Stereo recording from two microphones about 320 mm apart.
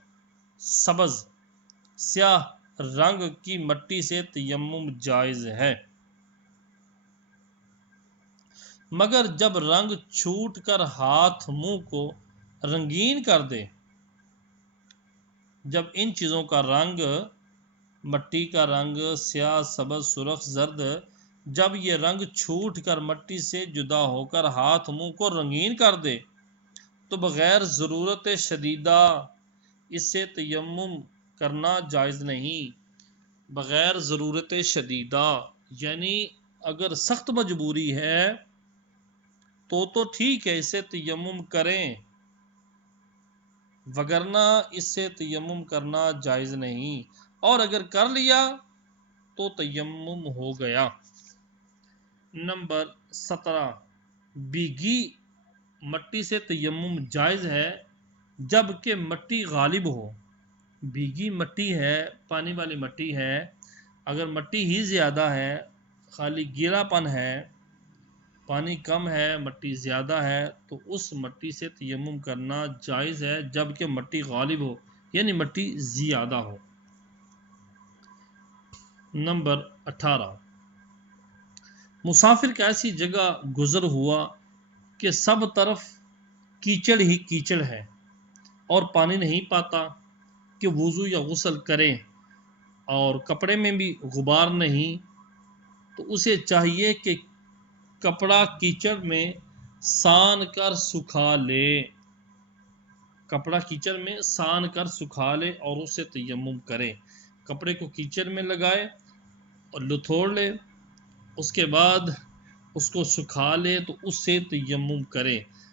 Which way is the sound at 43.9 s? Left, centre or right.
Right.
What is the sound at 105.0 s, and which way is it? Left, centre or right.
Mantra, right.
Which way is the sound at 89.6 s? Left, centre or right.
Centre.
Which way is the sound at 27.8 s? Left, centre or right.
Right.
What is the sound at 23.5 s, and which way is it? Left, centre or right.
Speech, right.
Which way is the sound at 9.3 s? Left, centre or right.
Right.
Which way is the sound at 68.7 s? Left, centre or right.
Right.